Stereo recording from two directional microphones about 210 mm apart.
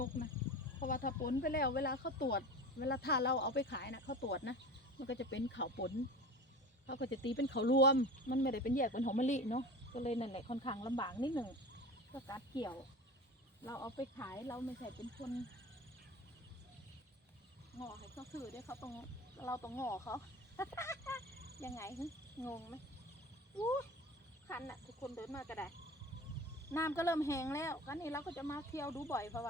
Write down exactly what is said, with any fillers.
ตกนะเพราะว่าถ้าปนไปแล้วเวลาเขาตรวจเวลาถ้าเราเอาไปขายนะเขาตรวจนะมันก็จะเป็นข้าวปนเขาก็จะตีเป็นข้าวรวมมันไม่ได้เป็นแยกเป็นหอมมะลิเนาะก็เลยนั่นแหละค่อนข้างลำบากนิดหนึ่งก็การเกี่ยวเราเอาไปขายเราไม่ใช่เป็นคนงอให้เขาซื้อด้วยเขาต้องเราต้องงอเขา ยังไงฮะงงไหมอู้คันอะทุกคนเดินมาก็ได้น้ำก็เริ่มแห้งแล้วก็นี่เราก็จะมาเที่ยวดูบ่อยเพราะว่า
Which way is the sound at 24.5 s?
15° left (ahead or behind).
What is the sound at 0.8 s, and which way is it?
Speech, 40° left (ahead or behind).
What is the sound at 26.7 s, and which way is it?
Speech, 15° left (ahead or behind).